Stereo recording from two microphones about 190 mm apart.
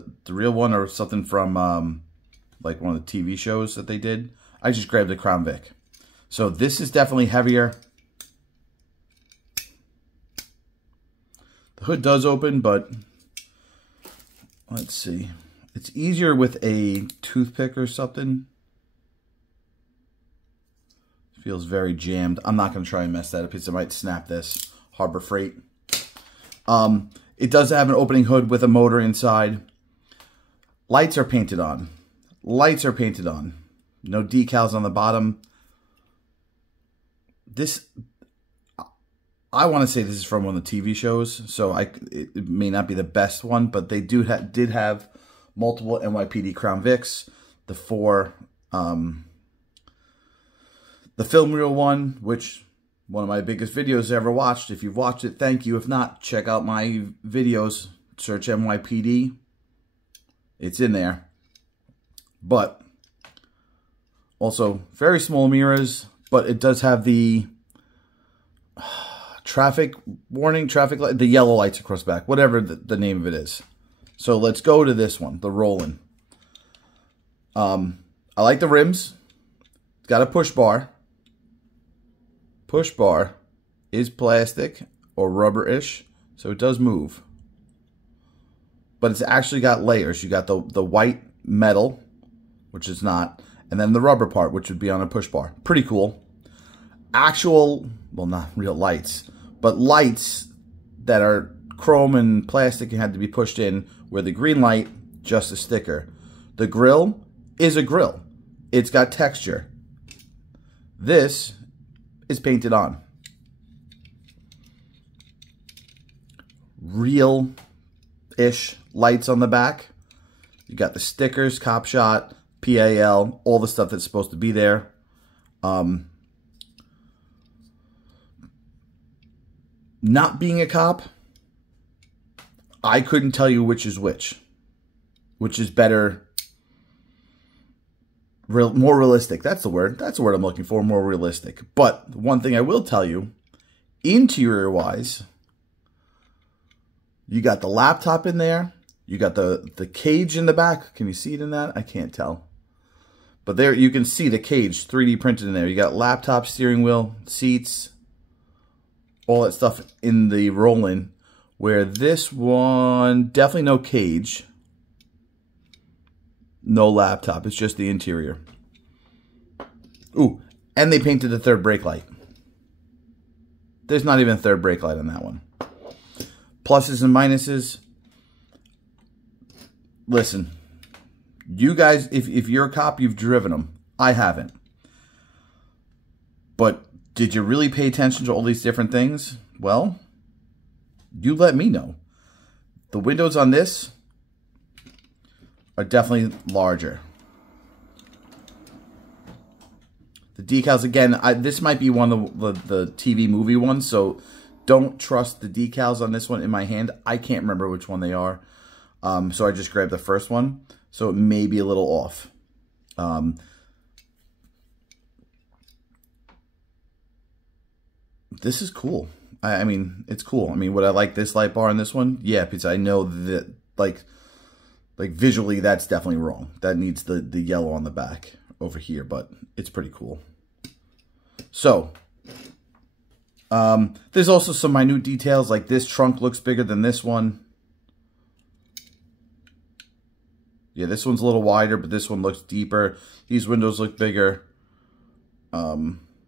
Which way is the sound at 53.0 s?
25° right (ahead or behind).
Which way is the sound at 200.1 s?
25° right (ahead or behind).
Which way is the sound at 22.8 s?
40° right (ahead or behind).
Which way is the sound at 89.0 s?
25° right (ahead or behind).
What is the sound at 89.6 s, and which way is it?
Speech, 25° right (ahead or behind).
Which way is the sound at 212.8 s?
25° right (ahead or behind).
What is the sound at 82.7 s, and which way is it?
Speech, 30° right (ahead or behind).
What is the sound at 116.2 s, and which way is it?
Clicking, 25° right (ahead or behind).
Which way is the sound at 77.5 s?
25° right (ahead or behind).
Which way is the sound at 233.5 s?
30° right (ahead or behind).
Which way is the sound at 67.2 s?
25° right (ahead or behind).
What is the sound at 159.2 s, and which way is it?
Speech, 25° right (ahead or behind).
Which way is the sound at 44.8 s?
Centre (ahead or behind).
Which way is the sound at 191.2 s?
25° right (ahead or behind).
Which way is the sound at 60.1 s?
25° right (ahead or behind).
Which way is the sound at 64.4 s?
25° right (ahead or behind).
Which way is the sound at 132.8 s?
25° right (ahead or behind).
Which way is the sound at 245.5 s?
25° right (ahead or behind).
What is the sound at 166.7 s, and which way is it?
Speech, 30° right (ahead or behind).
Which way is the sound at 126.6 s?
25° right (ahead or behind).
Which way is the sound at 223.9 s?
20° right (ahead or behind).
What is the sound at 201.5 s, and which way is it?
Speech, 25° right (ahead or behind).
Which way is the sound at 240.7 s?
25° right (ahead or behind).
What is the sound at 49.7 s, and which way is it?
Clicking, 20° right (ahead or behind).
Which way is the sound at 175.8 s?
25° right (ahead or behind).